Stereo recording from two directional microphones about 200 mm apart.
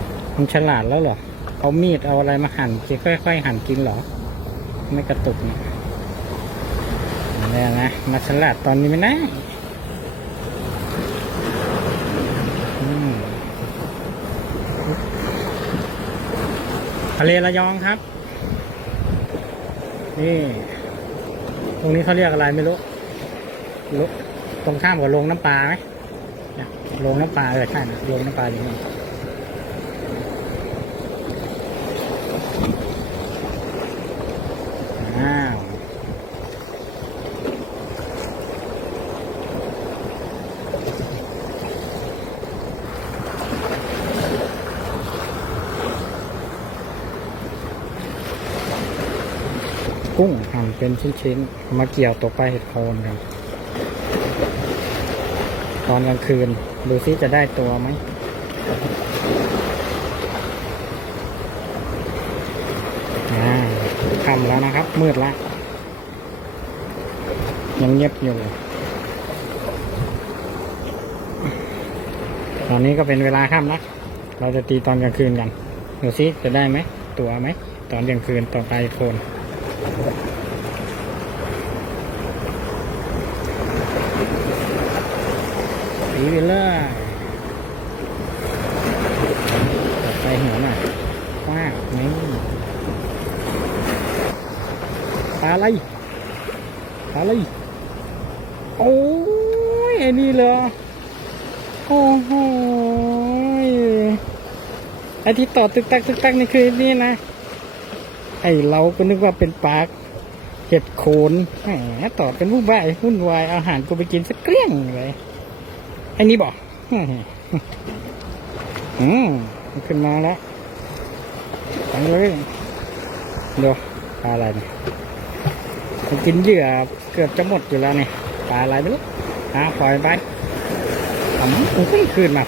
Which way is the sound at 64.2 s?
50° right (ahead or behind).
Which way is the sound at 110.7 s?
50° right (ahead or behind).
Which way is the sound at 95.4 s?
60° right (ahead or behind).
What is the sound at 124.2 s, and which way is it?
Speech, 45° right (ahead or behind).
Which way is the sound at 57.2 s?
55° right (ahead or behind).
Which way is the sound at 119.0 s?
55° right (ahead or behind).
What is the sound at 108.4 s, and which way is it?
Speech, 45° right (ahead or behind).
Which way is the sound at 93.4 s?
10° left (ahead or behind).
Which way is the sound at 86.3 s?
60° right (ahead or behind).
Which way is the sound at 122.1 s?
50° right (ahead or behind).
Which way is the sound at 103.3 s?
45° right (ahead or behind).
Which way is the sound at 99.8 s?
55° right (ahead or behind).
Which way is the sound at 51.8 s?
50° right (ahead or behind).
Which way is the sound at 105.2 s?
45° right (ahead or behind).